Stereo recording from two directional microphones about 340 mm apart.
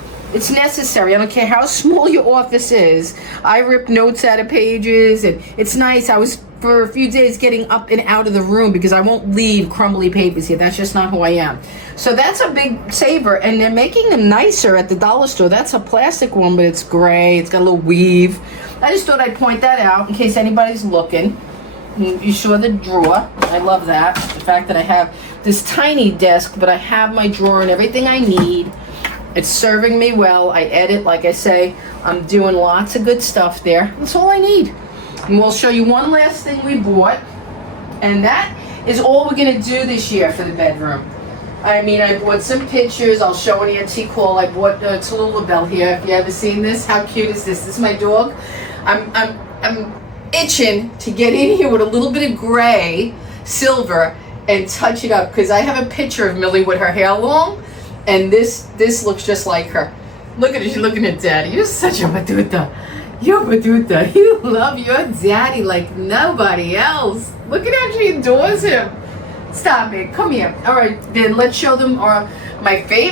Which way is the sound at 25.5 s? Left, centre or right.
Centre.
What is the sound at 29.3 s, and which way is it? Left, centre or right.
A woman's voice, right.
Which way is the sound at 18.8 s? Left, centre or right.
Right.